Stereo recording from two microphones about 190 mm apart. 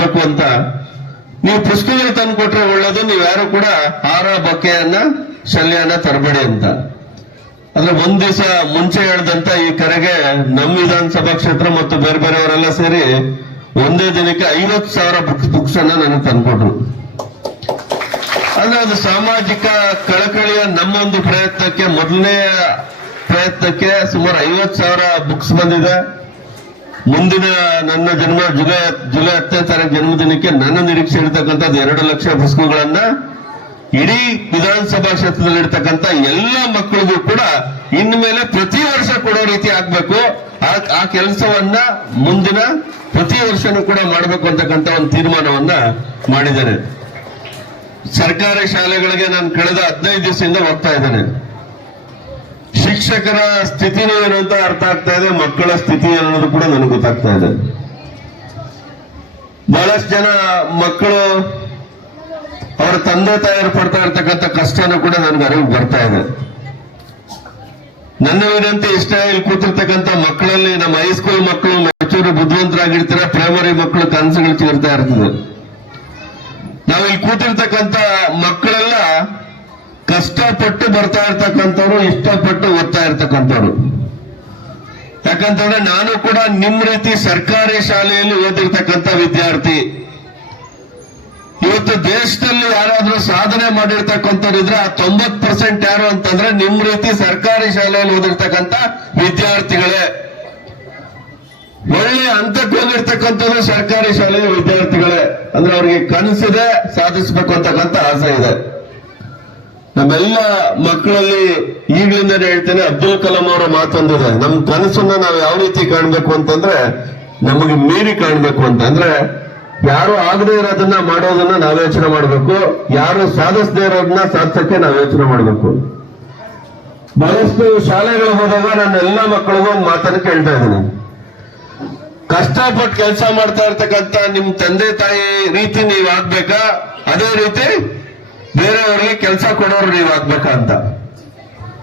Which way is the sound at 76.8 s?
55° left (ahead or behind).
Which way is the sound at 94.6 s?
50° left (ahead or behind).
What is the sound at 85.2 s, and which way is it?
A man's voice, 55° left (ahead or behind).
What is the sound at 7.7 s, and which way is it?
A man's voice, 55° left (ahead or behind).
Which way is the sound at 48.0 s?
50° left (ahead or behind).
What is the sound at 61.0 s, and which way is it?
A man's voice, 50° left (ahead or behind).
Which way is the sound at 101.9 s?
50° left (ahead or behind).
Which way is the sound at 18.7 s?
50° left (ahead or behind).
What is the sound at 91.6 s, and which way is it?
A man's voice, 55° left (ahead or behind).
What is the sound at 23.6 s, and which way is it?
A man's voice, 50° left (ahead or behind).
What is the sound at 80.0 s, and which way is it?
A man's voice, 55° left (ahead or behind).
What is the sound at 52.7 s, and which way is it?
A man's voice, 55° left (ahead or behind).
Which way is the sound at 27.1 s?
50° left (ahead or behind).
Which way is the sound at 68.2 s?
55° left (ahead or behind).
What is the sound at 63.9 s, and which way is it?
A man's voice, 55° left (ahead or behind).